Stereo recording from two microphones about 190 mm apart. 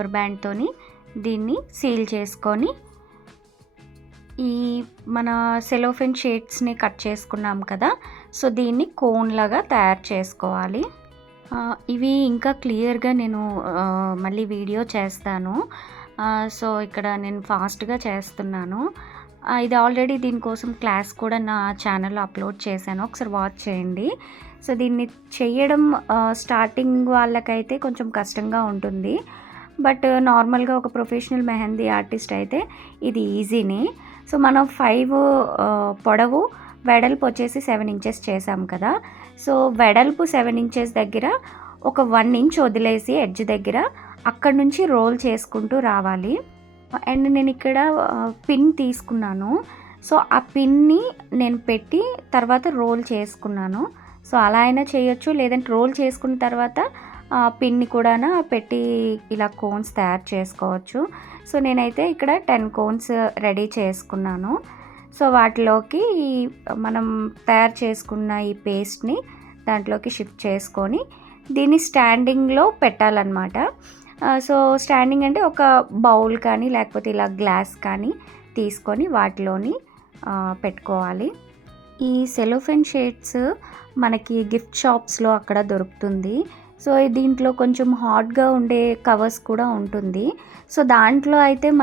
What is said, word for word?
Rubber బ్యాండ్తోని దీన్ని seal చేసుకొని ఈ మన సెలోఫెన్ షీట్స్ని కట్ చేసుకున్నాం కదా, సో దీన్ని కోన్ లాగా తయారు చేసుకోవాలి. ఇవి ఇంకా క్లియర్గా నేను మళ్ళీ వీడియో చేస్తాను. సో ఇక్కడ నేను ఫాస్ట్గా చేస్తున్నాను. ఇది ఆల్రెడీ దీనికోసం క్లాస్ కూడా నా ఛానల్లో అప్లోడ్ చేశాను, ఒకసారి వాచ్ చేయండి. సో దీన్ని చేయడం స్టార్టింగ్ వాళ్ళకైతే కొంచెం కష్టంగా ఉంటుంది, బట్ నార్మల్గా ఒక ప్రొఫెషనల్ మెహందీ ఆర్టిస్ట్ అయితే ఇది ఈజీనే. సో మనం ఫైవ్ పొడవు వెడల్పు వచ్చేసి సెవెన్ ఇంచెస్ చేసాం కదా, సో వెడల్పు సెవెన్ ఇంచెస్ దగ్గర ఒక వన్ ఇంచ్ వదిలేసి ఎడ్జ్ దగ్గర అక్కడ నుంచి రోల్ చేసుకుంటూ రావాలి. అండ్ నేను ఇక్కడ పిన్ తీసుకున్నాను, సో ఆ పిన్ని నేను పెట్టి తర్వాత రోల్ చేసుకున్నాను. సో అలా అయినా చేయొచ్చు, లేదంటే రోల్ చేసుకున్న తర్వాత పిన్ని కూడా పెట్టి ఇలా కోన్స్ తయారు చేసుకోవచ్చు. సో నేనైతే ఇక్కడ టెన్ కోన్స్ రెడీ చేసుకున్నాను. సో వాటిలోకి మనం తయారు చేసుకున్న ఈ పేస్ట్ని దాంట్లోకి షిఫ్ట్ చేసుకొని దీన్ని స్టాండింగ్లో పెట్టాలన్నమాట. సో స్టాండింగ్ అంటే ఒక బౌల్ కానీ లేకపోతే ఇలా గ్లాస్ కానీ తీసుకొని వాటిలోని పెట్టుకోవాలి. ఈ సెలోఫెన్ షీట్స్ మనకి గిఫ్ట్ షాప్స్లో అక్కడ దొరుకుతుంది. సో దీంట్లో కొంచెం హాట్గా ఉండే కవర్స్ కూడా ఉంటుంది. సో దాంట్లో అయితే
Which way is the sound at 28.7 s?
Centre (ahead or behind).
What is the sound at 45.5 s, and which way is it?
Speech, centre (ahead or behind).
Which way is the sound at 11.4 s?
5° right (ahead or behind).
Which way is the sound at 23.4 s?
10° right (ahead or behind).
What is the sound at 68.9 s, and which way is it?
A woman's voice, 15° right (ahead or behind).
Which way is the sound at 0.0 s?
5° right (ahead or behind).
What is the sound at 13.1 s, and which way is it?
Speech, 35° right (ahead or behind).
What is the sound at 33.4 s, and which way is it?
A woman's voice, 10° right (ahead or behind).